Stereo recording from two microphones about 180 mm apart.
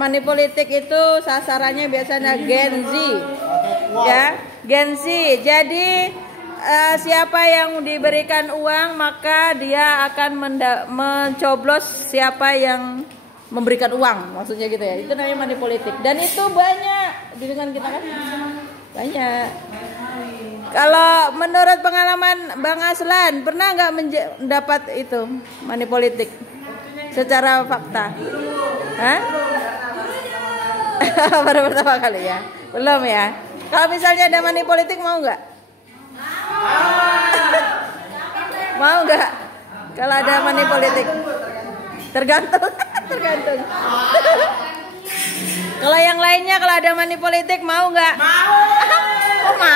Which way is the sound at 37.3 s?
15° left (ahead or behind).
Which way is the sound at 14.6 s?
25° left (ahead or behind).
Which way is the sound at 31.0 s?
15° left (ahead or behind).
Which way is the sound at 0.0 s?
20° left (ahead or behind).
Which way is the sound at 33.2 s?
15° left (ahead or behind).